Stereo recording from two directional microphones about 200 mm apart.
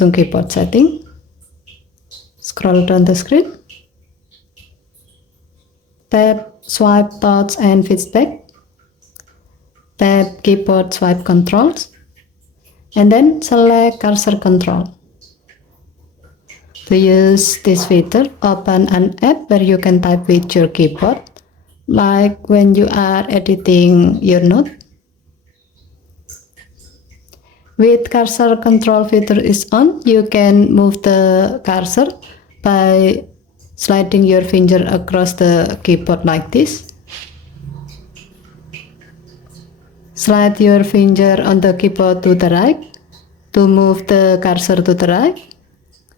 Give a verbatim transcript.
Don't keep on chatting. Scroll down the screen. Tap Swipe Thoughts and Feedback. Tap Keyboard Swipe Controls. And then select Cursor Control. To use this feature, open an app where you can type with your keyboard, like when you are editing your note. With Cursor Control feature is on, you can move the cursor by sliding your finger across the keyboard like this. Slide your finger on the keyboard to the right to move the cursor to the right.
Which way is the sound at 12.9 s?
40° left (ahead or behind).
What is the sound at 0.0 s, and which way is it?
Speech, 40° left (ahead or behind).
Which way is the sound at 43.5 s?
50° left (ahead or behind).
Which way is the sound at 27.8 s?
45° left (ahead or behind).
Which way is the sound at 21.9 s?
40° left (ahead or behind).